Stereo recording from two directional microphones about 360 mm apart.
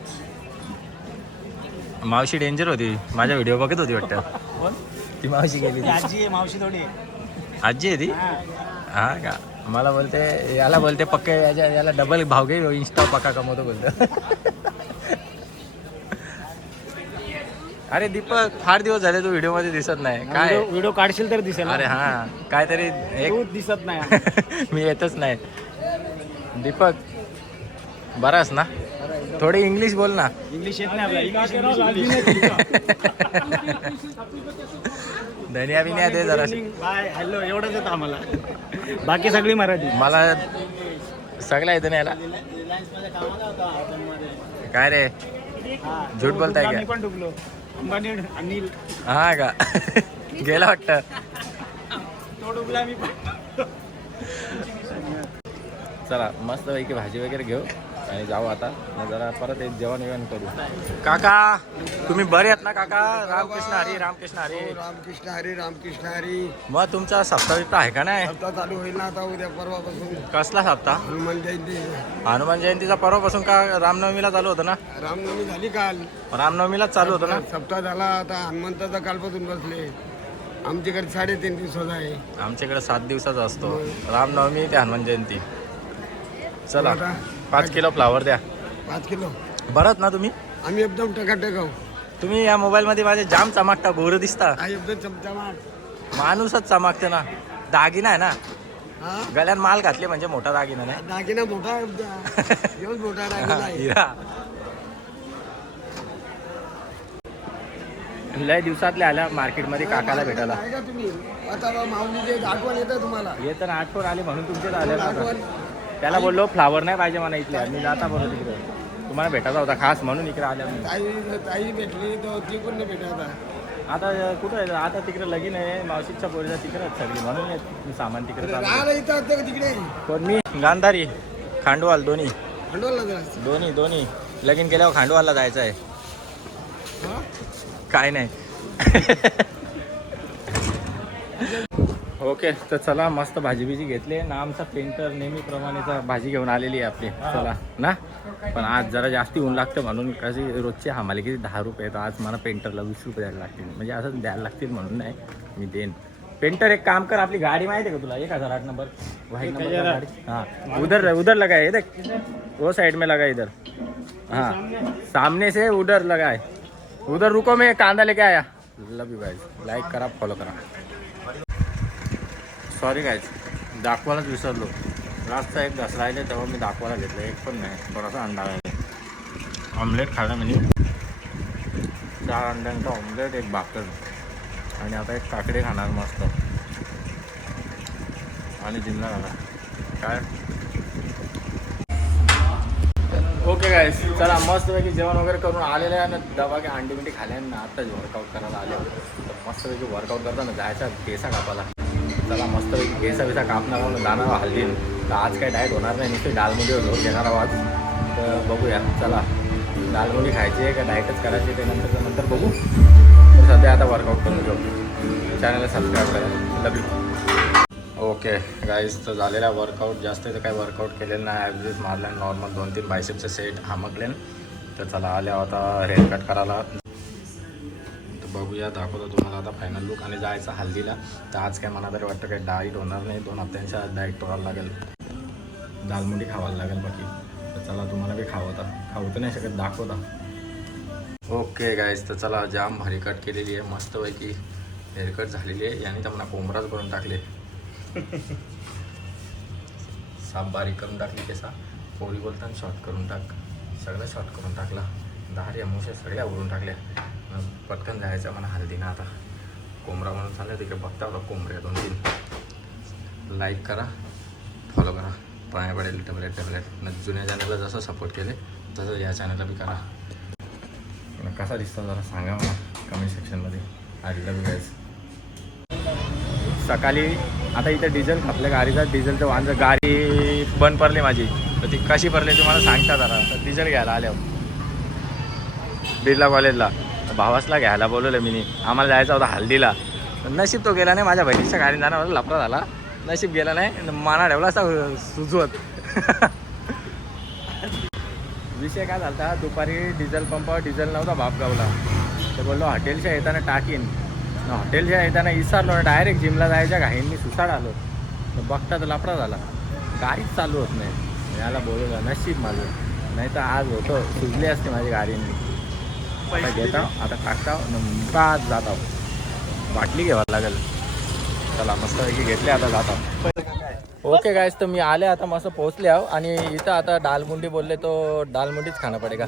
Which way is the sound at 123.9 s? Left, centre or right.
Centre.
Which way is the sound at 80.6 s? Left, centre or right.
Centre.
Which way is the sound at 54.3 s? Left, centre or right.
Centre.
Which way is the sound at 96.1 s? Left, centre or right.
Centre.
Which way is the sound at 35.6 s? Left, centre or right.
Centre.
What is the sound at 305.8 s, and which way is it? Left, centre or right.
Speech, centre.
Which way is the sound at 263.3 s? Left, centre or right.
Centre.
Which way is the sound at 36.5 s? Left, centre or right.
Centre.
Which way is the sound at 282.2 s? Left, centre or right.
Centre.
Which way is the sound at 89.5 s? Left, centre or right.
Centre.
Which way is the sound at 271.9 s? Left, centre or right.
Centre.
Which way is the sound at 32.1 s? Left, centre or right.
Centre.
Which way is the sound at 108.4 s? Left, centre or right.
Centre.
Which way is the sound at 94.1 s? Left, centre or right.
Centre.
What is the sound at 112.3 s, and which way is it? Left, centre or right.
A man's voice, centre.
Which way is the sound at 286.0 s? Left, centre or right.
Centre.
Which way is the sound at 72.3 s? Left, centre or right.
Centre.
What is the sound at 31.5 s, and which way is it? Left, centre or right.
A man's voice, centre.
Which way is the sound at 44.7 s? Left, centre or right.
Centre.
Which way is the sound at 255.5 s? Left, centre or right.
Centre.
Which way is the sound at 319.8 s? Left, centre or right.
Centre.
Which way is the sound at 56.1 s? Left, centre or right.
Centre.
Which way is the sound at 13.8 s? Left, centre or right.
Centre.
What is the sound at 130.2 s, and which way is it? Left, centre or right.
A man's voice, centre.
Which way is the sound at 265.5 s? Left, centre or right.
Centre.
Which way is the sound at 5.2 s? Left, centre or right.
Centre.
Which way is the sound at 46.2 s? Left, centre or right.
Centre.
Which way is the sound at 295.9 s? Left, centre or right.
Centre.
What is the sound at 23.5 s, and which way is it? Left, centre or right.
Speech, centre.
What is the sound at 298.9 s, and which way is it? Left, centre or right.
Speech, centre.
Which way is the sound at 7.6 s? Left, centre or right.
Centre.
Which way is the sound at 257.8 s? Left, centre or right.
Centre.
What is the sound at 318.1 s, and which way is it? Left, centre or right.
Speech, centre.